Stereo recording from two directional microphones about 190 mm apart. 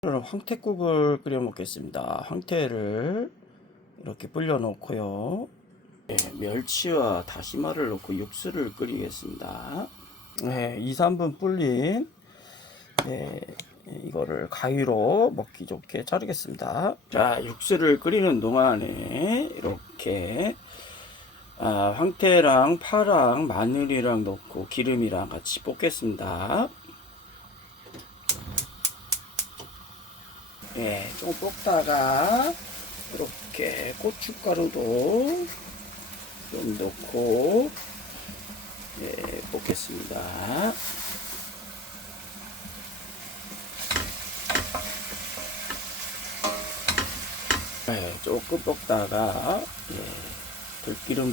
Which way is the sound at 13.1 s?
20° left (ahead or behind).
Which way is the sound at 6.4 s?
20° left (ahead or behind).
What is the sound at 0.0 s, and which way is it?
Speech, 25° left (ahead or behind).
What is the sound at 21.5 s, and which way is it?
Speech, 25° left (ahead or behind).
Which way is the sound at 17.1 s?
20° left (ahead or behind).